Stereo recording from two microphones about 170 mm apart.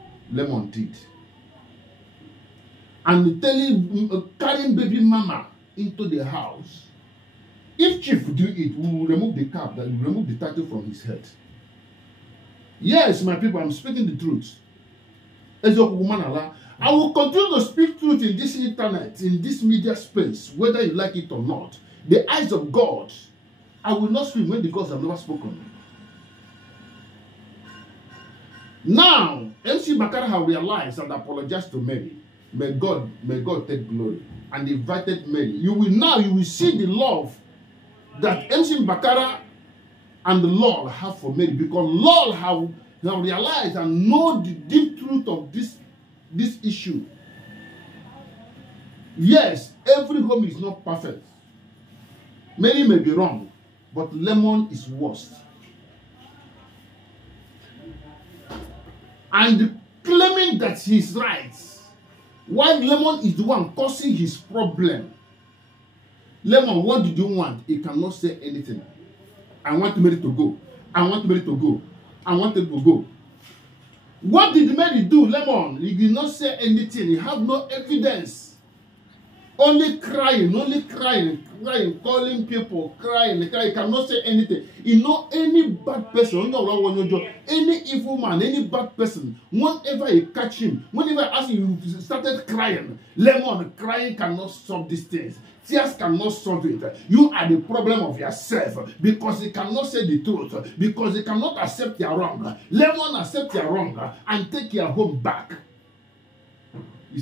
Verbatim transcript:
lemon teeth. And telling, uh, carrying baby mama into the house. If Chief do it, we will remove the cap, that will remove the title from his head. Yes, my people, I'm speaking the truth. As a woman, I will continue to speak truth in this internet, in this media space, whether you like it or not. The eyes of God, I will not speak when the gods have never spoken. Now, M C Bakare have realized and apologized to Mary. May God, may God take glory. And invited Mary. You will now, you will see the love that M C Bakare and the Lord have for Mary, because Lord have, have realized and know the deep truth of this, this issue. Yes, every home is not perfect. Mary may be wrong, but Lemon is worst. And claiming that he's right, while Lemon is the one causing his problem. Lemon, what did you want? He cannot say anything. I want Mary to go. I want Mary to go. I want him to go. What did Mary do, Lemon? He did not say anything. He had no evidence. Only crying, only crying, crying, calling people, crying, crying. He cannot say anything. You know, any bad person, any evil man, any bad person, whenever you catch him, whenever I ask him, you started crying. Lemon, crying cannot solve these things. Tears cannot solve it. You are the problem of yourself, because you cannot say the truth, because you cannot accept your wrong. Lemon accept your wrong and take your home back.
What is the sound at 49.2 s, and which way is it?
A man's voice, 20° right (ahead or behind).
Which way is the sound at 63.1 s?
20° right (ahead or behind).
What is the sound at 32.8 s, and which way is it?
Speech, 20° right (ahead or behind).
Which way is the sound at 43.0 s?
20° right (ahead or behind).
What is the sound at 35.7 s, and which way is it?
Speech, 20° right (ahead or behind).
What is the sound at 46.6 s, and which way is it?
A man's voice, 20° right (ahead or behind).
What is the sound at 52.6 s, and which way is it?
A man's voice, 20° right (ahead or behind).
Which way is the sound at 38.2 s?
20° right (ahead or behind).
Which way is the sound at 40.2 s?
20° right (ahead or behind).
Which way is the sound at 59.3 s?
20° right (ahead or behind).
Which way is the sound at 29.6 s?
20° right (ahead or behind).